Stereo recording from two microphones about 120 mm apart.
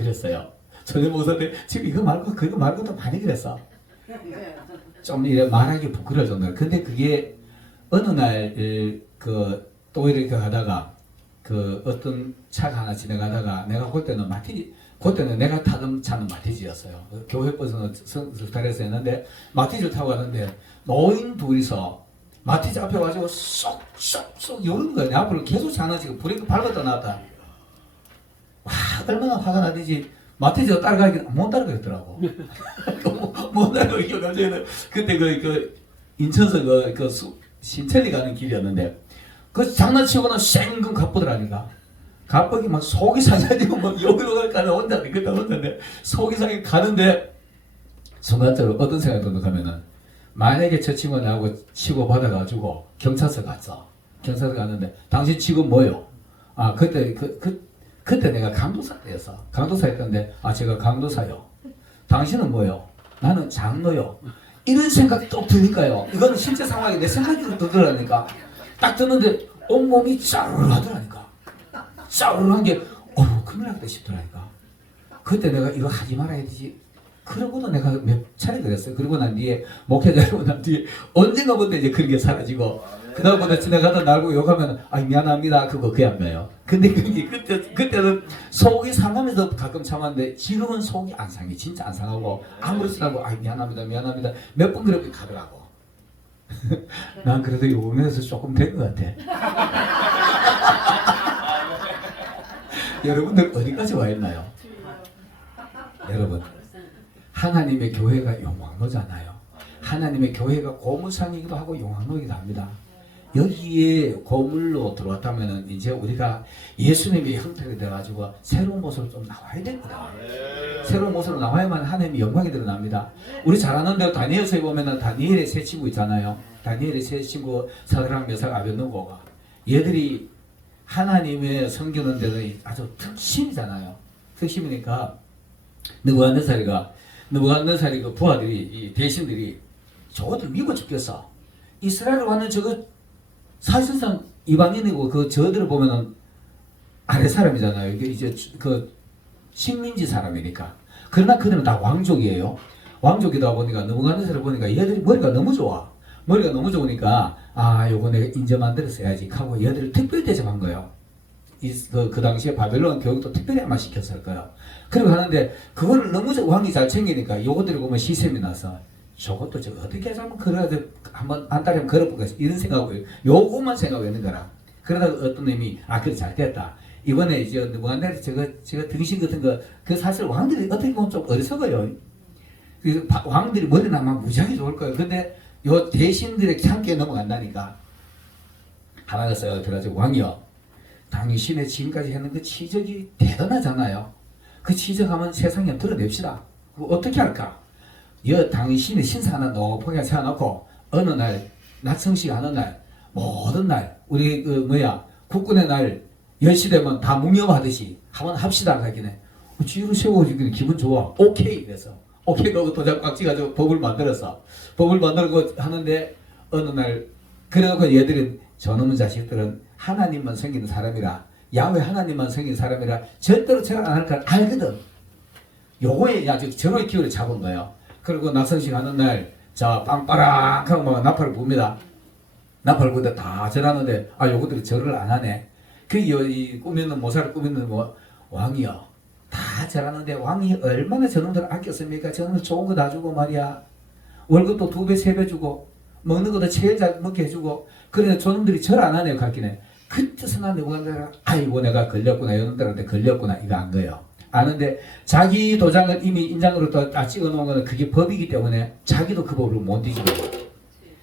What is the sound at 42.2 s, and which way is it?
Speech, 20° left (ahead or behind).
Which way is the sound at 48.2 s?
20° left (ahead or behind).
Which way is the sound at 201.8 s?
20° left (ahead or behind).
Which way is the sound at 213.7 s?
20° left (ahead or behind).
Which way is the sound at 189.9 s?
20° left (ahead or behind).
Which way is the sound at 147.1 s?
20° left (ahead or behind).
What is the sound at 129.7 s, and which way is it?
A man's voice, 20° left (ahead or behind).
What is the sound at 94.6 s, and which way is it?
Speech, 20° left (ahead or behind).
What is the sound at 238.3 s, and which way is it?
Speech, 20° left (ahead or behind).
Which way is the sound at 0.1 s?
20° left (ahead or behind).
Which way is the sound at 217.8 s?
20° left (ahead or behind).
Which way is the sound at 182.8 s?
20° left (ahead or behind).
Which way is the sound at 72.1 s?
20° left (ahead or behind).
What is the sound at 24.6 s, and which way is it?
Speech, 20° left (ahead or behind).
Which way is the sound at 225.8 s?
20° left (ahead or behind).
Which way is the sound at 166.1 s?
20° left (ahead or behind).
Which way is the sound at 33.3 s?
20° left (ahead or behind).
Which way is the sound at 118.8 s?
20° left (ahead or behind).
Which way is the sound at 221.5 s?
20° left (ahead or behind).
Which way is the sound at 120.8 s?
20° left (ahead or behind).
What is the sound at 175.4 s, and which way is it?
Speech, 20° left (ahead or behind).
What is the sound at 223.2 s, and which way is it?
Speech, 20° left (ahead or behind).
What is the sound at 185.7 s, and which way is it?
Speech, 20° left (ahead or behind).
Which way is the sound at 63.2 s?
20° left (ahead or behind).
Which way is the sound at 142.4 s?
20° left (ahead or behind).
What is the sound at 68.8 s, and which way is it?
Speech, 20° left (ahead or behind).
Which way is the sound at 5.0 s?
20° left (ahead or behind).